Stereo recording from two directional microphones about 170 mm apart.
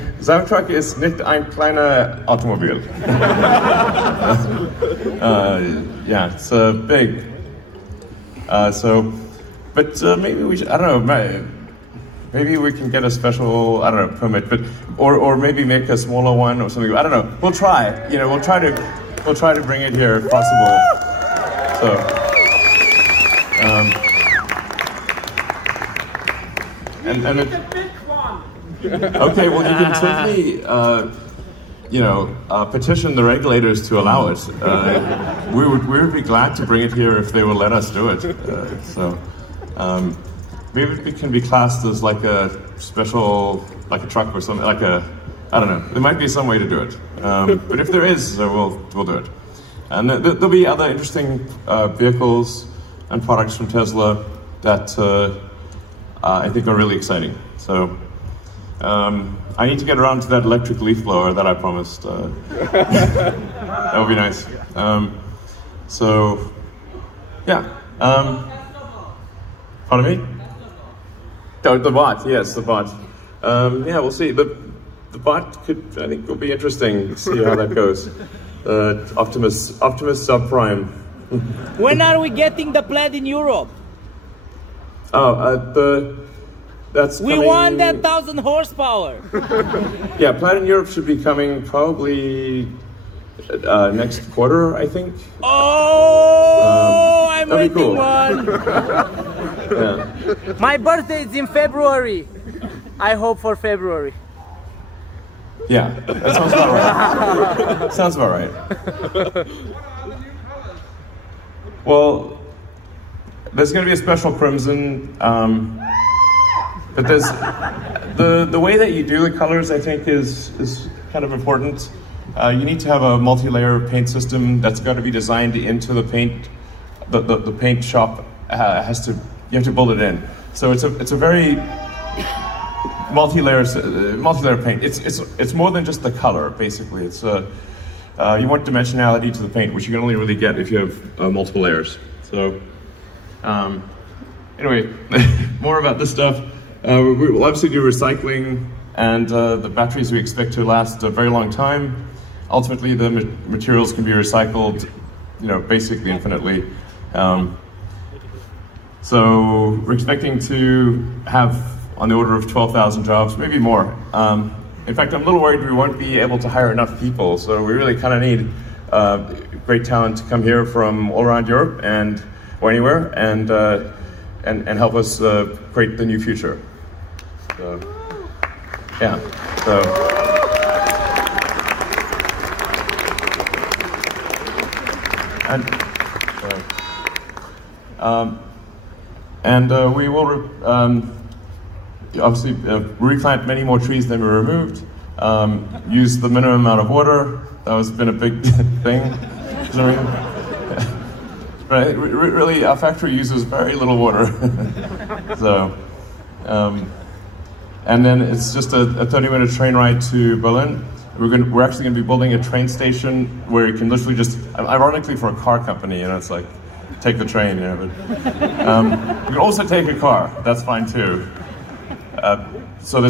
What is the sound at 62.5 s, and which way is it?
Speech, 55° left (ahead or behind).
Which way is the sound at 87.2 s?
45° right (ahead or behind).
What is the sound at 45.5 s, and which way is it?
A man's voice, 20° left (ahead or behind).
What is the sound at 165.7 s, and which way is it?
A man's voice, 15° left (ahead or behind).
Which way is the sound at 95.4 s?
50° right (ahead or behind).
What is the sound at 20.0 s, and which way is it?
Speech, 20° left (ahead or behind).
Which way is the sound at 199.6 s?
20° left (ahead or behind).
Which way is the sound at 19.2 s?
90° right.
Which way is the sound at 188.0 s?
20° left (ahead or behind).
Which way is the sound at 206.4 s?
20° left (ahead or behind).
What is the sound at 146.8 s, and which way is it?
A man's voice, 70° left (ahead or behind).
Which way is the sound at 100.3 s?
Centre (ahead or behind).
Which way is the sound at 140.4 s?
90° left.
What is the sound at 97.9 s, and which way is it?
Speech, 45° right (ahead or behind).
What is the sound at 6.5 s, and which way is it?
Speech, 20° left (ahead or behind).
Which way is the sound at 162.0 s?
15° left (ahead or behind).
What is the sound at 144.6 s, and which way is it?
A man's voice, 10° left (ahead or behind).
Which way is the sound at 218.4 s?
50° right (ahead or behind).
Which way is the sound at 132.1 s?
50° right (ahead or behind).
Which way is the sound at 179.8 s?
90° left.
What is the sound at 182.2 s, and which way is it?
Applause, 90° left.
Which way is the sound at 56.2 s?
20° left (ahead or behind).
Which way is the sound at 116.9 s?
15° left (ahead or behind).